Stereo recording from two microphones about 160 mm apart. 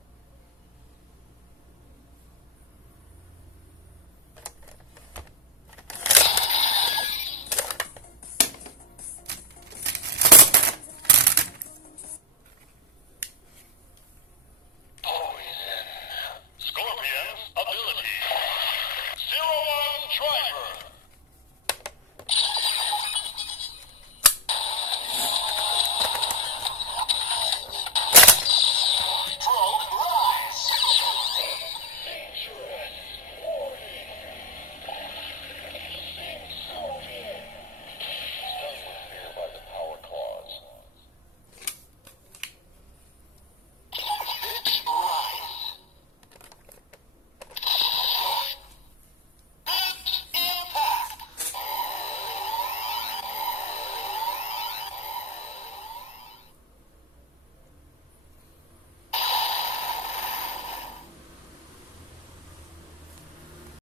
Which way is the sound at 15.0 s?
65° left (ahead or behind).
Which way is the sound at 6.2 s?
40° left (ahead or behind).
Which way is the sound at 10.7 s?
80° right.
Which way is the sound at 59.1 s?
40° left (ahead or behind).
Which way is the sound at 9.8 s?
90° right.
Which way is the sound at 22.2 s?
35° left (ahead or behind).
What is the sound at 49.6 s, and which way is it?
Synthetic singing, 40° left (ahead or behind).